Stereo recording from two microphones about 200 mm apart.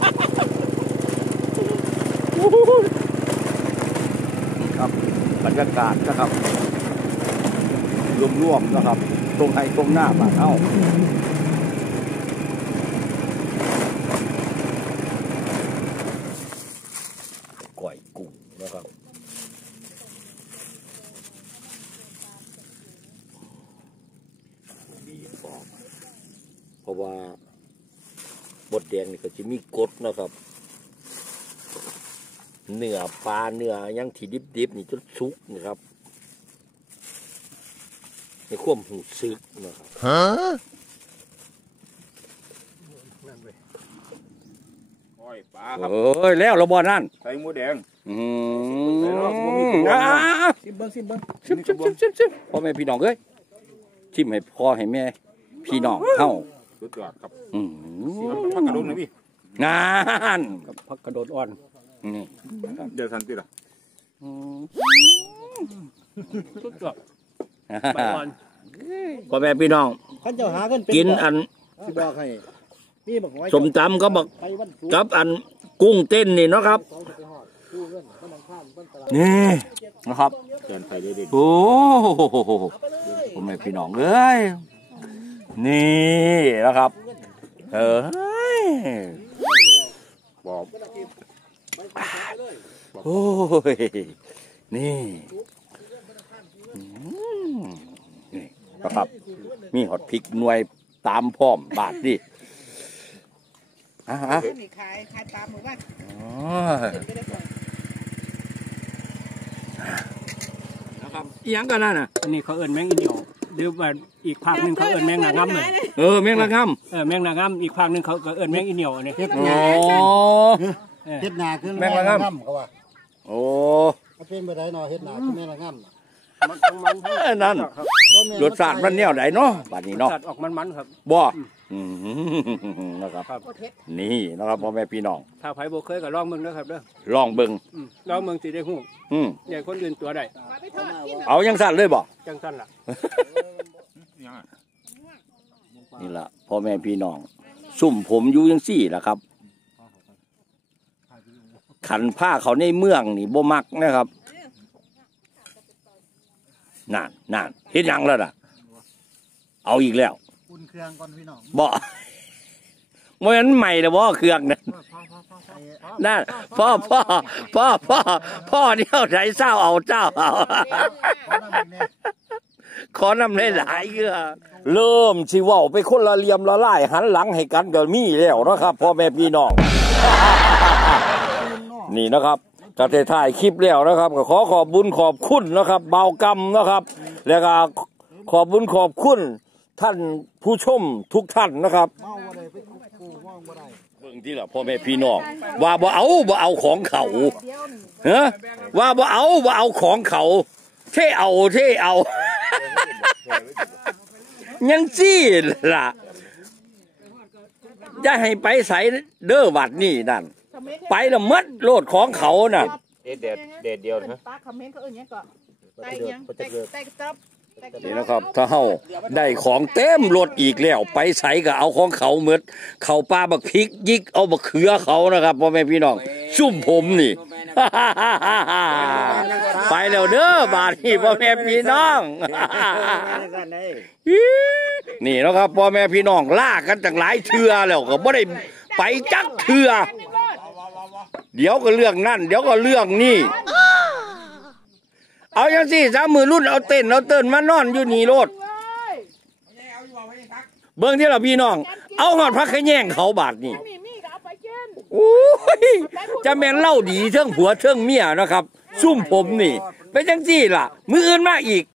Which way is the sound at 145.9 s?
5° left (ahead or behind).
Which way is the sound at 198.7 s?
Centre (ahead or behind).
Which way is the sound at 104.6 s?
60° left (ahead or behind).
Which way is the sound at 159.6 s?
Centre (ahead or behind).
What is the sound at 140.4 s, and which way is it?
Speech, 55° right (ahead or behind).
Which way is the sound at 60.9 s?
25° right (ahead or behind).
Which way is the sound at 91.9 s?
Centre (ahead or behind).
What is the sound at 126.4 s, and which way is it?
Speech, centre (ahead or behind).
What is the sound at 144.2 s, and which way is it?
Chicken, 5° right (ahead or behind).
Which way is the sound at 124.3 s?
30° right (ahead or behind).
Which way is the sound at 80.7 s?
20° left (ahead or behind).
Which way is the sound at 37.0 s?
10° left (ahead or behind).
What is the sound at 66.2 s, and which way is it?
Speech, 20° left (ahead or behind).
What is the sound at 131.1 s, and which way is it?
Speech, 5° right (ahead or behind).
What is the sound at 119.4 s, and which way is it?
Speech, centre (ahead or behind).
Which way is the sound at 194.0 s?
Centre (ahead or behind).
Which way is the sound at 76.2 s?
5° left (ahead or behind).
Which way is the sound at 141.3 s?
5° right (ahead or behind).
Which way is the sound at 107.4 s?
80° left.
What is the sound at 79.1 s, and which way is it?
Speech, centre (ahead or behind).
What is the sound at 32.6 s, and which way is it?
Speech, 5° left (ahead or behind).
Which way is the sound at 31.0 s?
15° left (ahead or behind).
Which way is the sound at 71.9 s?
55° left (ahead or behind).